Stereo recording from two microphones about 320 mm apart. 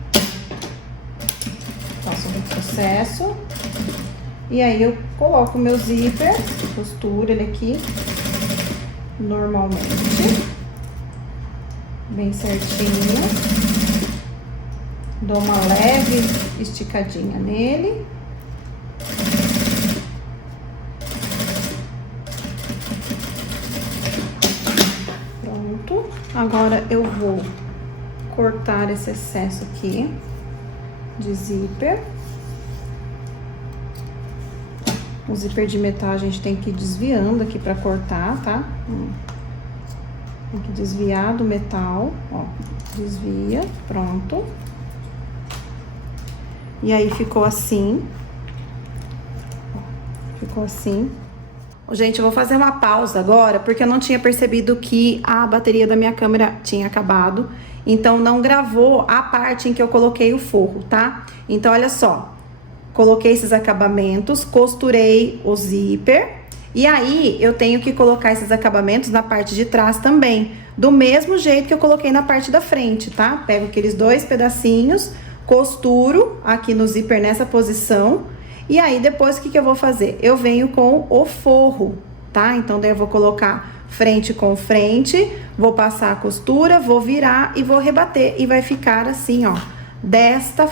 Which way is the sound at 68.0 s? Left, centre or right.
Right.